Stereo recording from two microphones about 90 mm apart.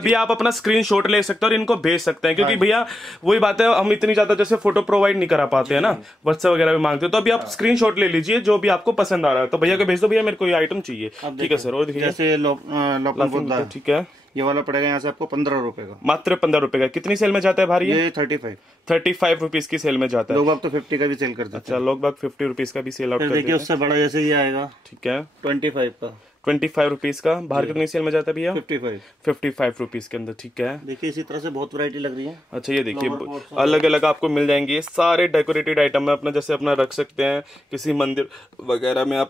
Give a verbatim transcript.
भी आप अपना स्क्रीनशॉट ले सकते हैं और इनको भेज सकते हैं, क्योंकि भैया वही बात है, हम इतनी ज्यादा जैसे फोटो प्रोवाइड नहीं करा पाते हैं ना, व्हाट्सएप वगैरह में मांगते हैं, तो अभी आप स्क्रीनशॉट ले लीजिए जो भी आपको पसंद आ रहा है, तो भैया को भेज दो, भैया मेरे को ये आइटम चाहिए, ठीक है सर। और देखिए जैसे ठीक है, ये वाला पड़ेगा यहाँ से आपको पंद्रह रुपए का, मात्र पंद्रह रुपए का। कितनी सेल में जाता है भाई ये? Thirty five thirty five rupees की सेल में जाता है। लोग बाग तो फिफ्टी का भी सेल करते हैं। अच्छा, लोग बाग फिफ्टी रुपीज का भी सेल आउट करते हैं। देखिए उससे बड़ा जैसे ये आएगा, ठीक है, ट्वेंटी फाइव का, ट्वेंटी फाइव रुपीज का। बाहर कितनी सेल में जाता है भैया? Fifty five fifty five rupees के अंदर, ठीक है। देखिए इसी तरह से बहुत वैरायटी लग रही है। अच्छा, ये देखिए अलग अलग आपको मिल जाएंगे, सारे डेकोरेटेड आइटम है अपना, जैसे अपना रख सकते हैं किसी मंदिर वगैरह में आप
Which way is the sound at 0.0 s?
5° right (ahead or behind).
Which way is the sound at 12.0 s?
45° right (ahead or behind).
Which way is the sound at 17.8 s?
50° right (ahead or behind).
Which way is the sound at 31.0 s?
40° right (ahead or behind).